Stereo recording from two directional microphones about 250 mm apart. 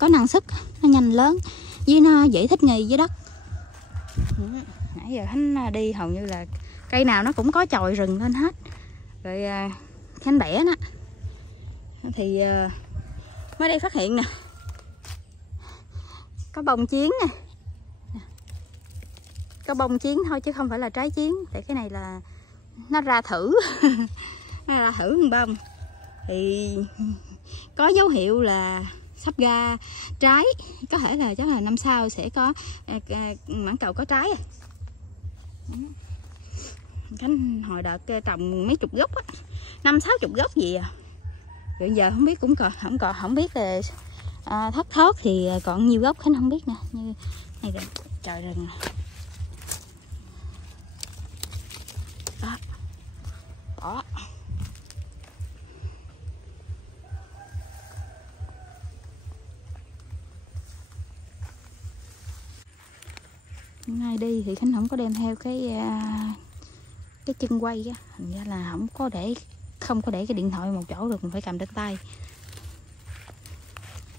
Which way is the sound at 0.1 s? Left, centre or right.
Centre.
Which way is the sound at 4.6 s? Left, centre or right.
Centre.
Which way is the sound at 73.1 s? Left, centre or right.
Centre.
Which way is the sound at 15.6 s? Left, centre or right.
Centre.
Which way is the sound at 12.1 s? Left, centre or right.
Left.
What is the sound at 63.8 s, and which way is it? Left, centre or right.
Speech, centre.